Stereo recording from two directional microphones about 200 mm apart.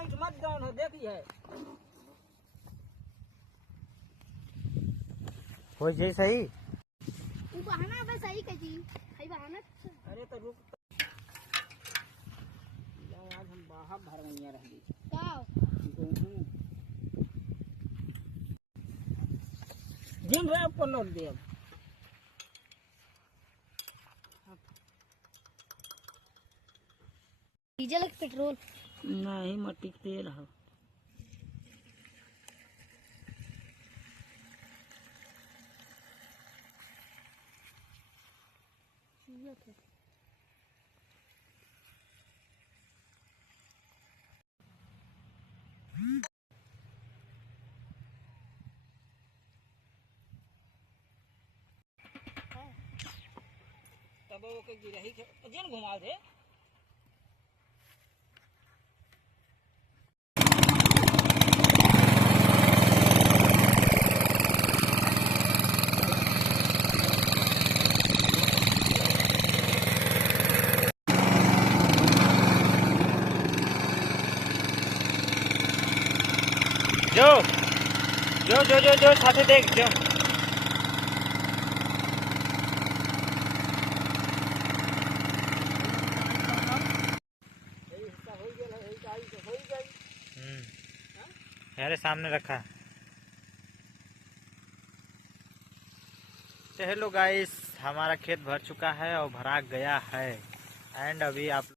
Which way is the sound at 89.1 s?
Centre (ahead or behind).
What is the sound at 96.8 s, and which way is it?
Speech, centre (ahead or behind).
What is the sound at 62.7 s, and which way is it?
Lawn mower, 25° right (ahead or behind).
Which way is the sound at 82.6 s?
20° right (ahead or behind).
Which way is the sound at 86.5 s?
15° right (ahead or behind).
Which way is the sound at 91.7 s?
5° right (ahead or behind).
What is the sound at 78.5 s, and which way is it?
Speech, centre (ahead or behind).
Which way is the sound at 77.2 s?
Centre (ahead or behind).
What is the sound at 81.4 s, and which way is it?
Engine, 15° right (ahead or behind).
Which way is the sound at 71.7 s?
25° right (ahead or behind).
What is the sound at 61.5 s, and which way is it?
Vehicle, 25° right (ahead or behind).